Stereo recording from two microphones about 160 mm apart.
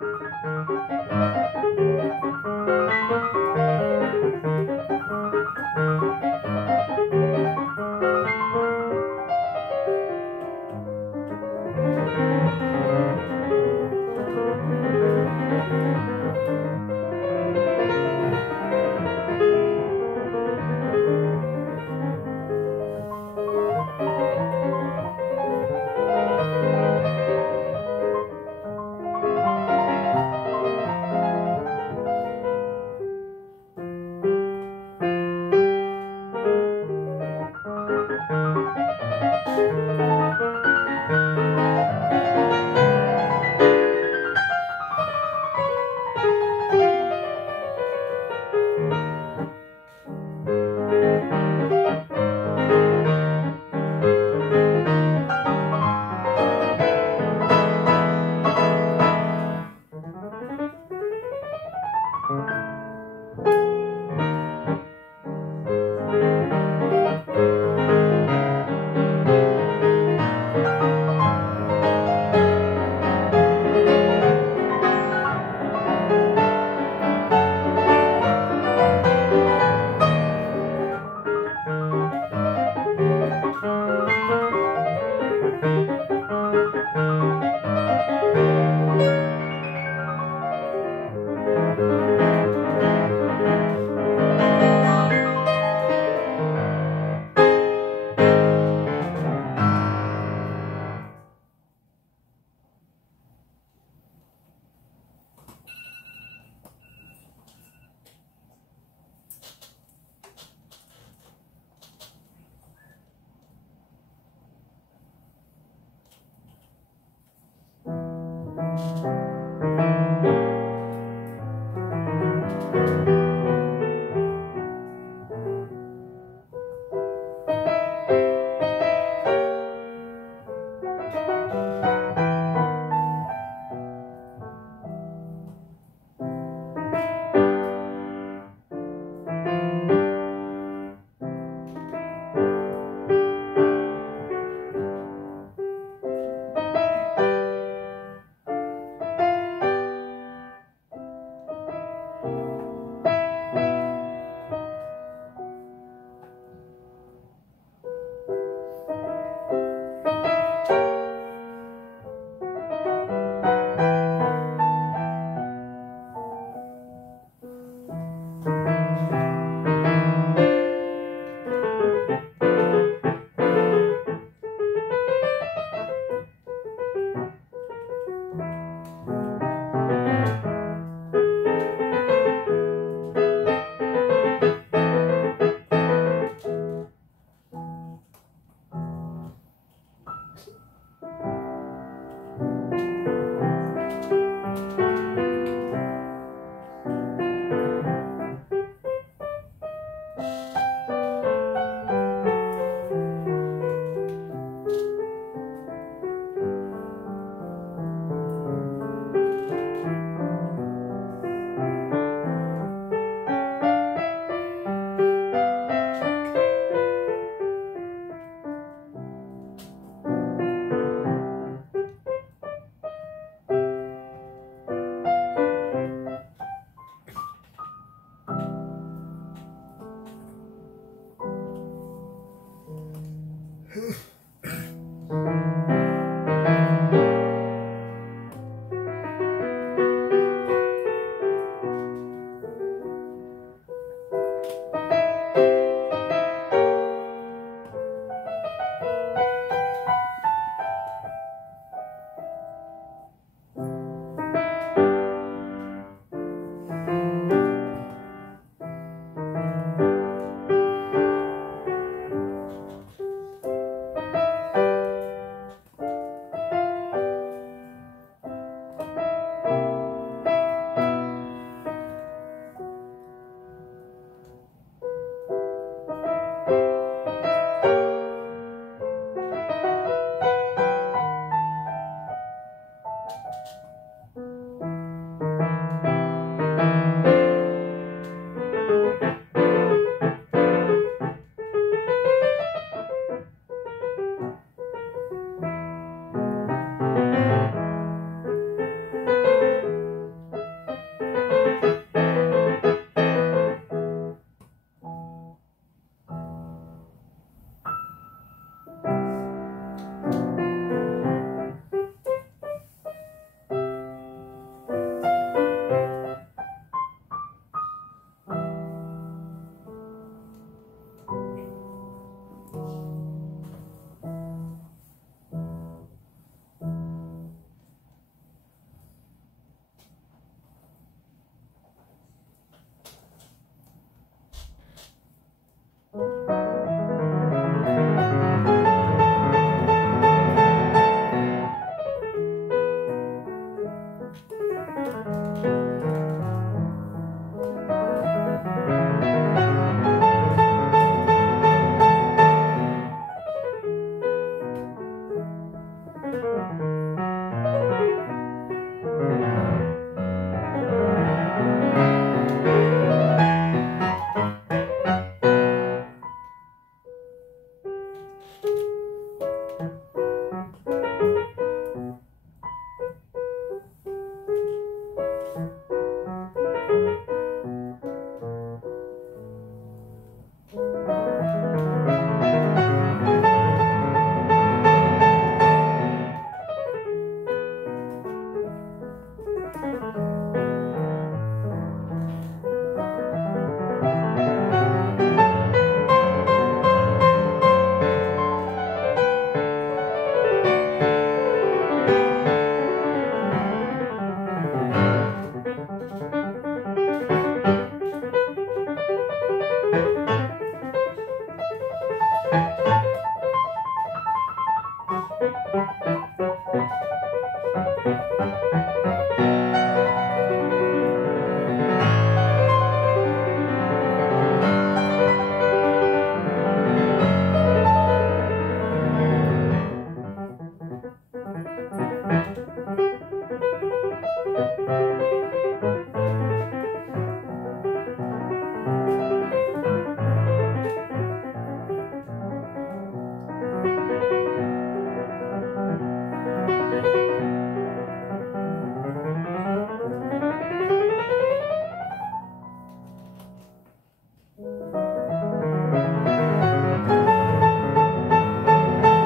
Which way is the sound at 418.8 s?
15° left (ahead or behind).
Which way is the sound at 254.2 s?
15° left (ahead or behind).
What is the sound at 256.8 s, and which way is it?
Music, 15° left (ahead or behind).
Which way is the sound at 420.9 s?
10° left (ahead or behind).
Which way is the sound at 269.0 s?
5° left (ahead or behind).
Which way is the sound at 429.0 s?
15° left (ahead or behind).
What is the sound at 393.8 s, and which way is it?
Music, 10° left (ahead or behind).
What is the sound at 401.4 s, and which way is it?
Music, 10° left (ahead or behind).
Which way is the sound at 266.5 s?
5° left (ahead or behind).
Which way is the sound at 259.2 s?
20° left (ahead or behind).